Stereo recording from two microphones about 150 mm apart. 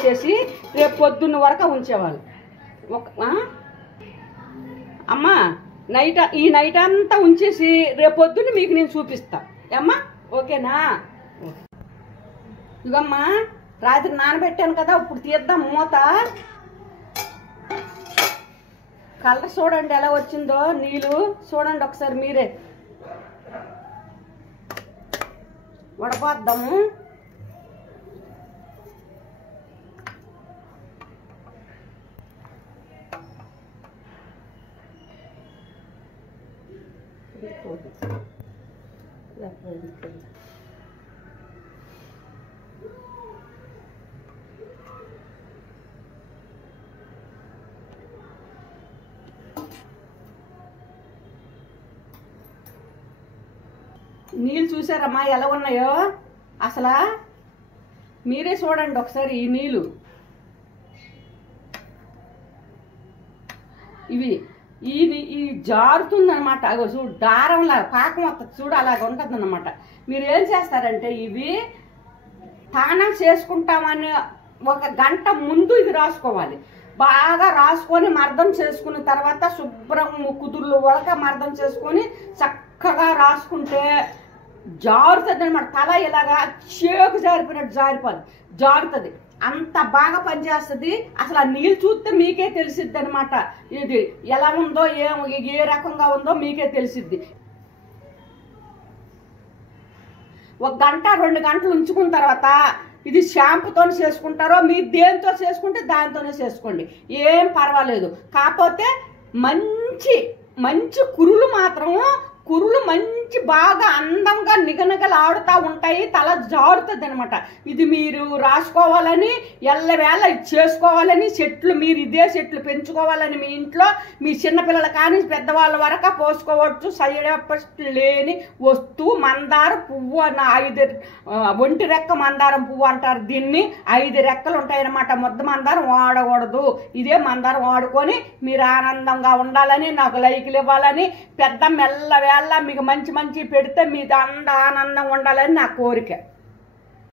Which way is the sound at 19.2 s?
45° left (ahead or behind).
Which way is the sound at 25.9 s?
25° left (ahead or behind).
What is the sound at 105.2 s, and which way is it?
A woman's voice, 25° left (ahead or behind).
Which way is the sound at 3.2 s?
30° left (ahead or behind).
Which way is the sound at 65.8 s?
25° left (ahead or behind).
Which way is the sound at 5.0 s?
30° left (ahead or behind).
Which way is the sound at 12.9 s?
45° left (ahead or behind).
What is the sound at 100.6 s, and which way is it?
A woman's voice, 25° left (ahead or behind).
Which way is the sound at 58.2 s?
25° left (ahead or behind).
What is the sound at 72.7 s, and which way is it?
A woman's voice, 25° left (ahead or behind).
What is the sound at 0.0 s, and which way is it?
A woman's voice, 30° left (ahead or behind).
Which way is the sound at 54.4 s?
30° left (ahead or behind).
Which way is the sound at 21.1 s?
40° left (ahead or behind).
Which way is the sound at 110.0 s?
25° left (ahead or behind).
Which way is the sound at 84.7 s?
20° left (ahead or behind).